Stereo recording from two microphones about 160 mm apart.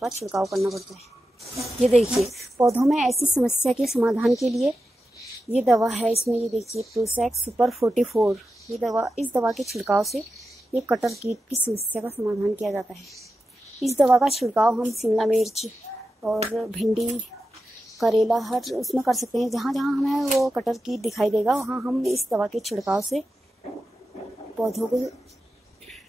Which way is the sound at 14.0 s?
Centre (ahead or behind).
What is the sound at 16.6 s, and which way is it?
A woman's voice, centre (ahead or behind).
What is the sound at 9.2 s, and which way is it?
A woman's voice, 10° right (ahead or behind).